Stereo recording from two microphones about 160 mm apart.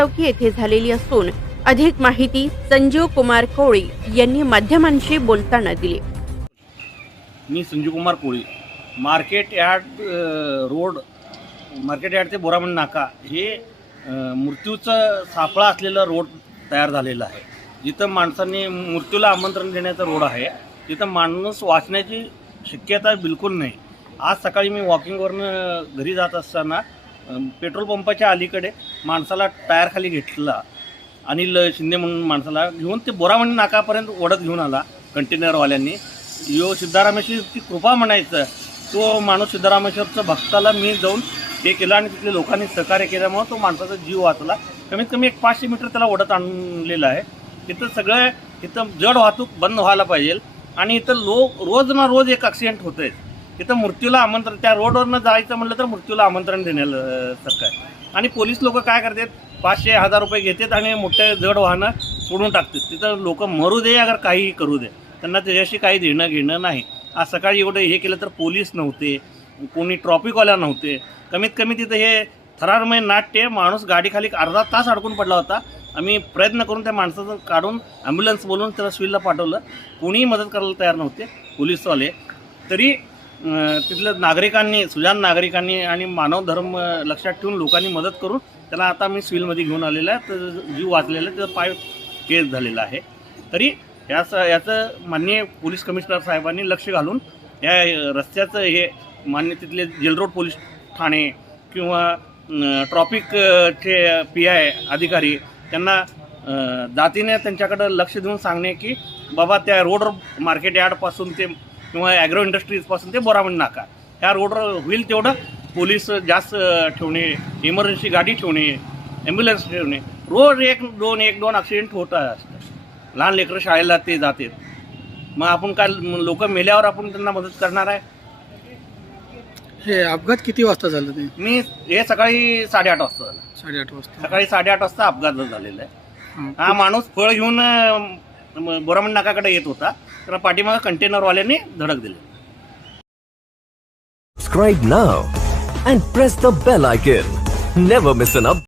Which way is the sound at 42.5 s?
10° left (ahead or behind).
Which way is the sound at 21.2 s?
10° left (ahead or behind).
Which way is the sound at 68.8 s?
10° left (ahead or behind).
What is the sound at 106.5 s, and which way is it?
A man's voice, 15° left (ahead or behind).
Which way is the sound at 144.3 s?
Centre (ahead or behind).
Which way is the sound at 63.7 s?
10° left (ahead or behind).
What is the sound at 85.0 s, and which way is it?
A man's voice, 10° left (ahead or behind).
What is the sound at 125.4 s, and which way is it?
A man's voice, 10° left (ahead or behind).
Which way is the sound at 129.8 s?
10° left (ahead or behind).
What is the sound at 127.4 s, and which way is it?
A man's voice, 10° left (ahead or behind).